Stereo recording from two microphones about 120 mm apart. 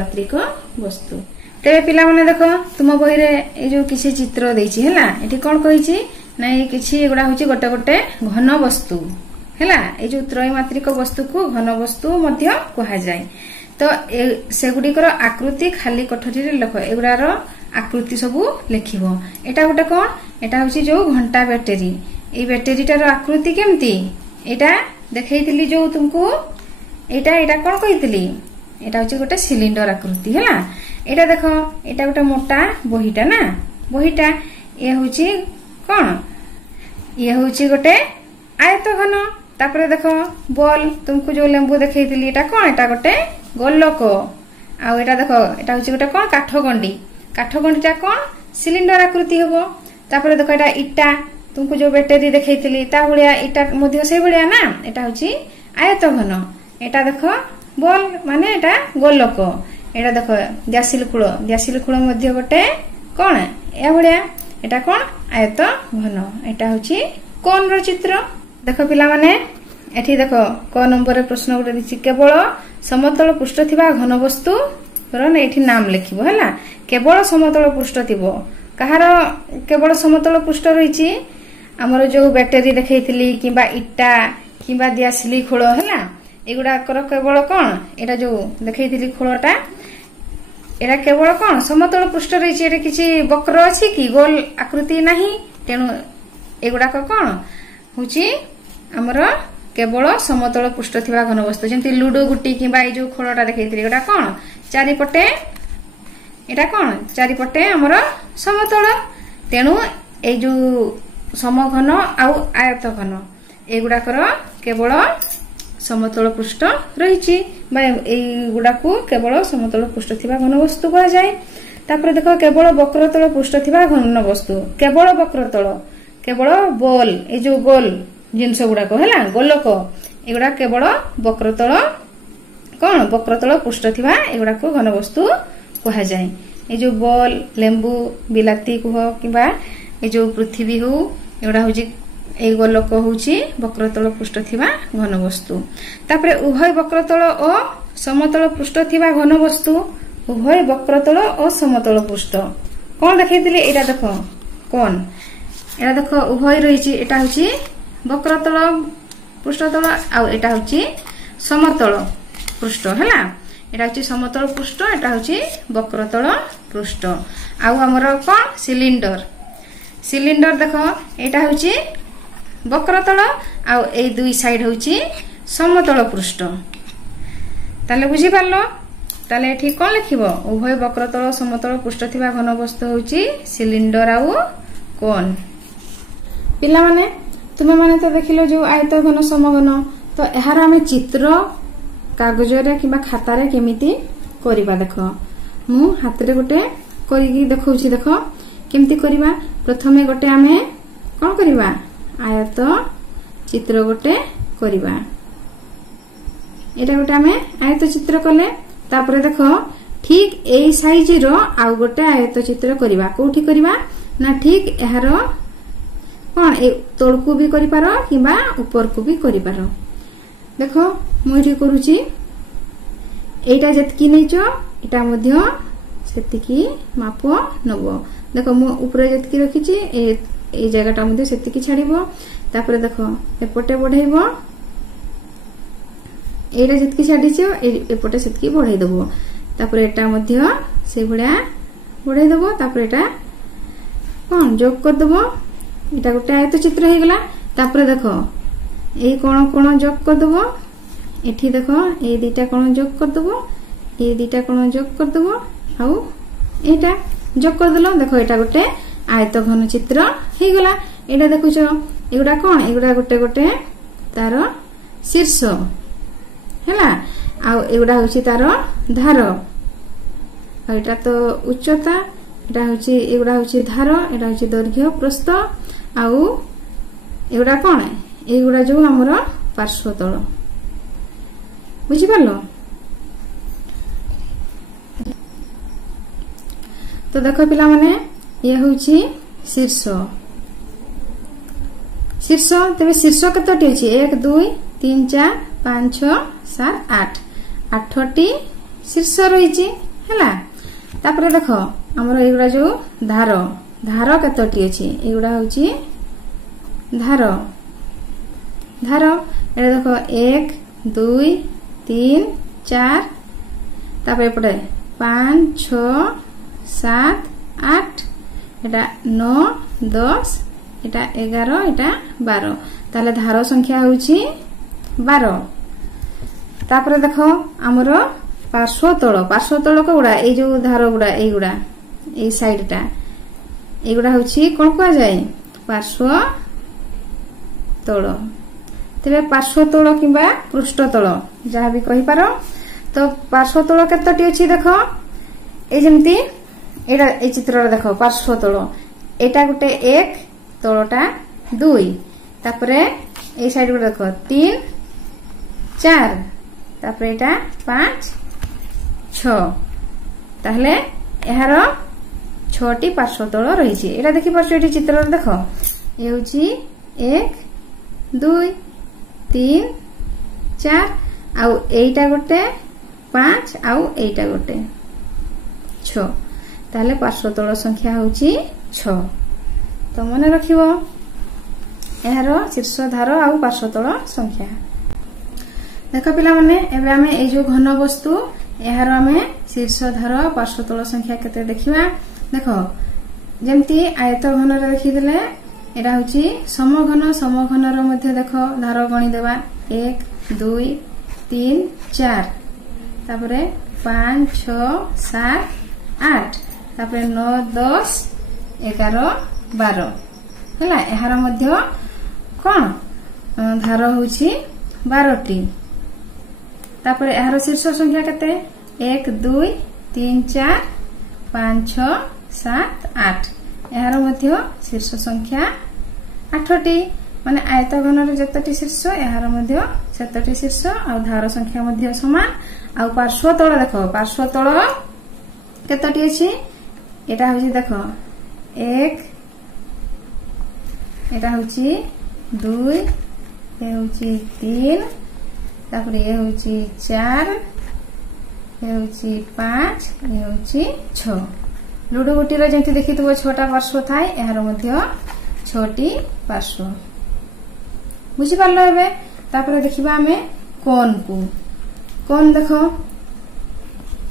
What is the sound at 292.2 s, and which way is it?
Speech, 40° right (ahead or behind).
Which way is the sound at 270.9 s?
40° right (ahead or behind).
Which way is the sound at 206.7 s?
40° right (ahead or behind).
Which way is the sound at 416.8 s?
15° right (ahead or behind).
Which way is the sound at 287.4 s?
35° right (ahead or behind).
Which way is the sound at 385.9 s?
25° right (ahead or behind).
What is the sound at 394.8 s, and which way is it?
Speech, 25° right (ahead or behind).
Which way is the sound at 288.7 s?
40° right (ahead or behind).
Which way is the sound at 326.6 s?
35° right (ahead or behind).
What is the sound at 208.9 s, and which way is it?
A woman's voice, 40° right (ahead or behind).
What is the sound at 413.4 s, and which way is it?
Speech, 25° right (ahead or behind).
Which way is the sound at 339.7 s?
45° right (ahead or behind).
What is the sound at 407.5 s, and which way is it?
Speech, 40° right (ahead or behind).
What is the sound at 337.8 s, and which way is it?
A woman's voice, 35° right (ahead or behind).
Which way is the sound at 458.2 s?
30° right (ahead or behind).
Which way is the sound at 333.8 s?
35° right (ahead or behind).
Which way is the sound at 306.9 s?
40° right (ahead or behind).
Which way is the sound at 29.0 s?
20° left (ahead or behind).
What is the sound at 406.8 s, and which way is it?
A woman's voice, 15° right (ahead or behind).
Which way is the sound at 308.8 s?
35° right (ahead or behind).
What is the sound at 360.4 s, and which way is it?
A woman's voice, 15° right (ahead or behind).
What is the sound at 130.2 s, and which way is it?
Speech, centre (ahead or behind).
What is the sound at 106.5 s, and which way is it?
A woman's voice, centre (ahead or behind).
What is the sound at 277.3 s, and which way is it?
A woman's voice, 35° right (ahead or behind).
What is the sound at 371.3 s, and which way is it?
A woman's voice, 30° right (ahead or behind).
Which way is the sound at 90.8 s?
10° left (ahead or behind).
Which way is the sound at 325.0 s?
30° right (ahead or behind).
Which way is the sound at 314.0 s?
40° right (ahead or behind).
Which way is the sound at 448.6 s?
25° right (ahead or behind).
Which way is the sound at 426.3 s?
25° right (ahead or behind).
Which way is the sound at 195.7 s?
45° right (ahead or behind).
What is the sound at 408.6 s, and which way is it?
Speech, 30° right (ahead or behind).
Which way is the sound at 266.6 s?
35° right (ahead or behind).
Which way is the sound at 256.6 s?
35° right (ahead or behind).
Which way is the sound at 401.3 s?
25° right (ahead or behind).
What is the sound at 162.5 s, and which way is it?
A woman's voice, 5° left (ahead or behind).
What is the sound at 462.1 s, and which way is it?
Speech, 25° right (ahead or behind).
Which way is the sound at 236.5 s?
40° right (ahead or behind).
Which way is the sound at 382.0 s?
25° right (ahead or behind).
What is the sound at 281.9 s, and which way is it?
Speech, 40° right (ahead or behind).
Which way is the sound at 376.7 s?
30° right (ahead or behind).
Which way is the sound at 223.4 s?
40° right (ahead or behind).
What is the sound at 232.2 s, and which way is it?
A woman's voice, 40° right (ahead or behind).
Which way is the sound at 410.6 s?
30° right (ahead or behind).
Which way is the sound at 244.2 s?
40° right (ahead or behind).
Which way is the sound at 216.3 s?
40° right (ahead or behind).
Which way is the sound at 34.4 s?
10° left (ahead or behind).